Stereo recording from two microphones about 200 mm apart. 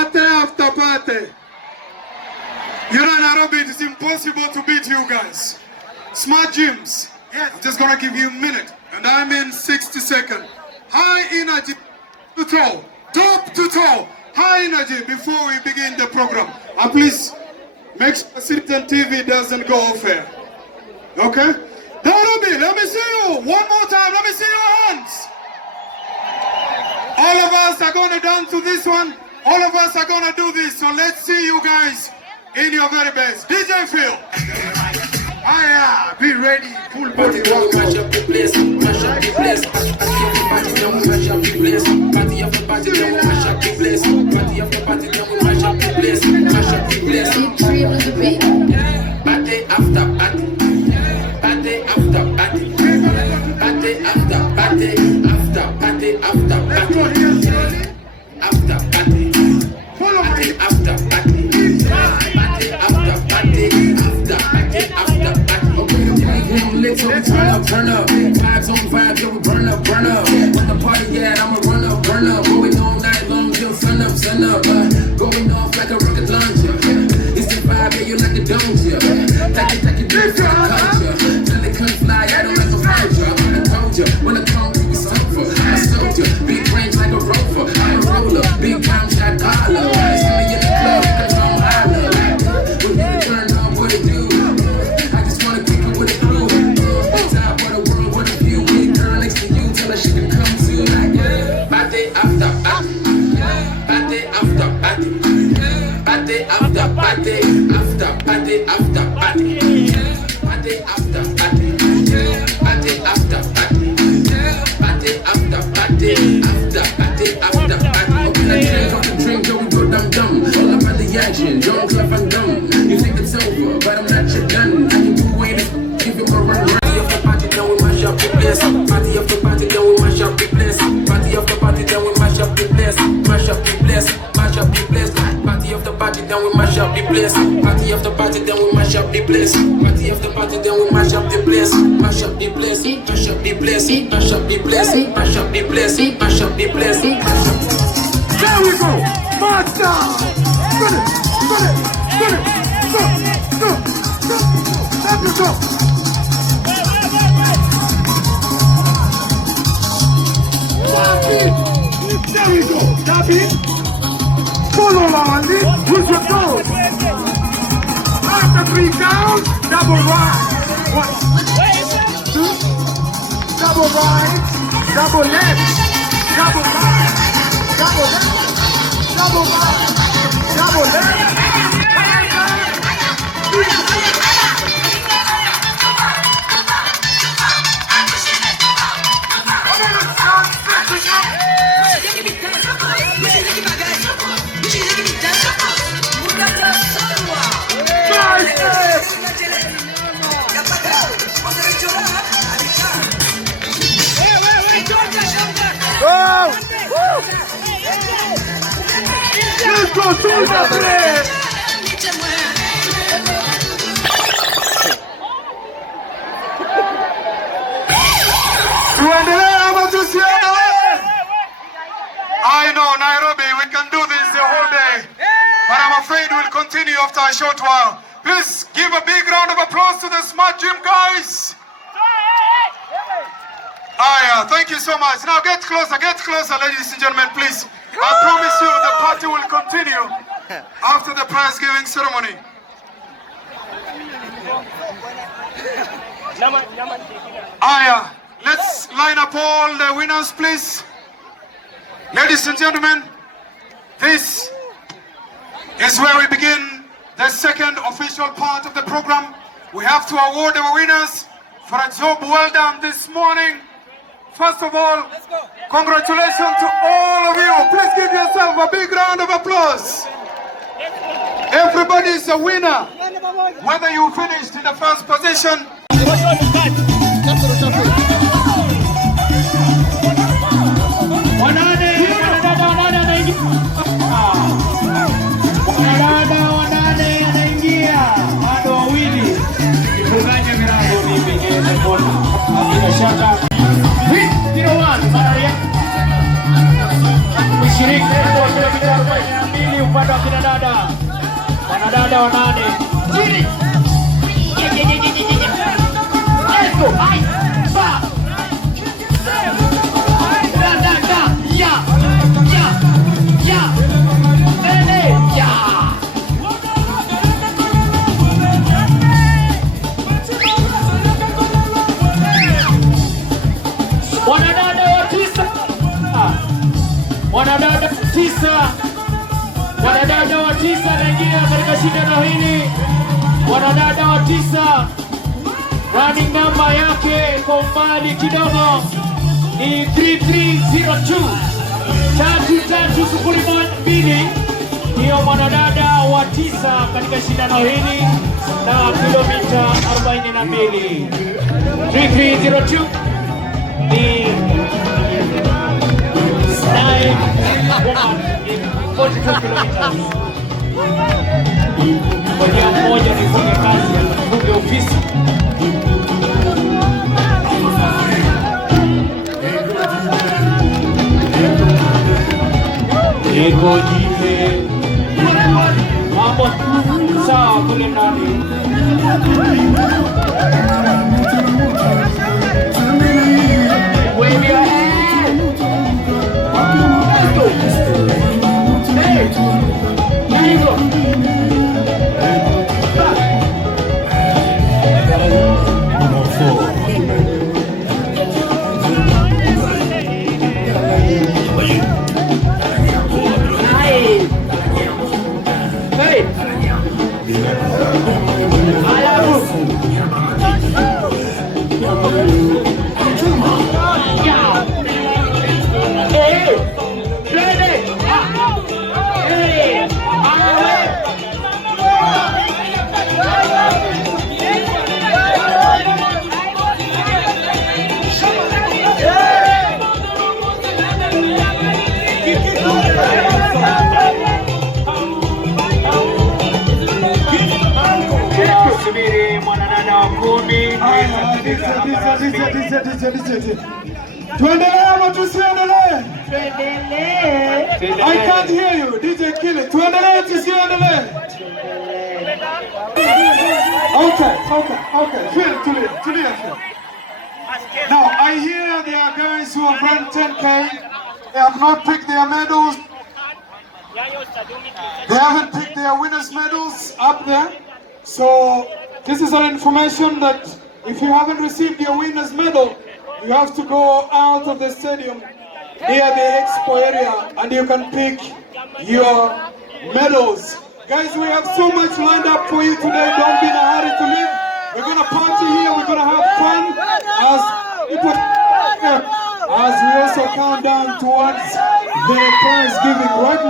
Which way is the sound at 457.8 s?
40° right (ahead or behind).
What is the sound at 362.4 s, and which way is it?
Speech, 30° right (ahead or behind).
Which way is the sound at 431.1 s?
30° right (ahead or behind).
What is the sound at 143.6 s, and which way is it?
Music, 35° right (ahead or behind).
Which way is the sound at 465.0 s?
20° right (ahead or behind).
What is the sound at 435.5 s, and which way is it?
Music, 30° right (ahead or behind).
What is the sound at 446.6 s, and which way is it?
Music, 35° right (ahead or behind).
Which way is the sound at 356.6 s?
30° right (ahead or behind).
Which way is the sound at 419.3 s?
30° right (ahead or behind).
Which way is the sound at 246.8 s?
20° right (ahead or behind).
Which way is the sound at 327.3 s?
30° right (ahead or behind).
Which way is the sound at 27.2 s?
40° right (ahead or behind).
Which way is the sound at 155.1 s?
15° right (ahead or behind).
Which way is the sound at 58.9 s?
40° right (ahead or behind).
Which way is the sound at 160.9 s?
25° right (ahead or behind).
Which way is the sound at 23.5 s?
40° right (ahead or behind).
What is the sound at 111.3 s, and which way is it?
Music, 50° right (ahead or behind).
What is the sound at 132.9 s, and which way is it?
Music, 10° right (ahead or behind).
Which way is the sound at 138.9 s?
45° right (ahead or behind).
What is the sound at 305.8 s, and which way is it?
Music, 25° right (ahead or behind).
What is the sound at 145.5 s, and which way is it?
Music, centre (ahead or behind).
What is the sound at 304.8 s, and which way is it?
Music, 25° right (ahead or behind).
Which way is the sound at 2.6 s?
50° right (ahead or behind).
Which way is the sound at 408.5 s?
30° right (ahead or behind).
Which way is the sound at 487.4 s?
10° left (ahead or behind).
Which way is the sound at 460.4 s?
25° right (ahead or behind).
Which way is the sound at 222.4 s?
5° right (ahead or behind).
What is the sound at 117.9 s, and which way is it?
Music, 50° right (ahead or behind).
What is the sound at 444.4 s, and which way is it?
A man's voice, 35° right (ahead or behind).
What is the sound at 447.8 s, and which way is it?
A man's voice, 35° right (ahead or behind).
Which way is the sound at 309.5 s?
25° right (ahead or behind).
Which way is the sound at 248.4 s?
5° right (ahead or behind).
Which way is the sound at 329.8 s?
25° right (ahead or behind).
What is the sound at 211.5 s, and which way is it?
Music, centre (ahead or behind).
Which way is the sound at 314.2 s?
25° right (ahead or behind).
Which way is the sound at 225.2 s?
60° right (ahead or behind).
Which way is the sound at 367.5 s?
30° right (ahead or behind).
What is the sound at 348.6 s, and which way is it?
Speech, 30° right (ahead or behind).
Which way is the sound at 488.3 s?
10° left (ahead or behind).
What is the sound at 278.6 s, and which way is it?
Music, 35° right (ahead or behind).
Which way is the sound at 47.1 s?
40° right (ahead or behind).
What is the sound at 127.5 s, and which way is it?
Music, 5° right (ahead or behind).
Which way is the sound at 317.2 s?
25° right (ahead or behind).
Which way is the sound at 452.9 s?
35° right (ahead or behind).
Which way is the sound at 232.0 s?
45° right (ahead or behind).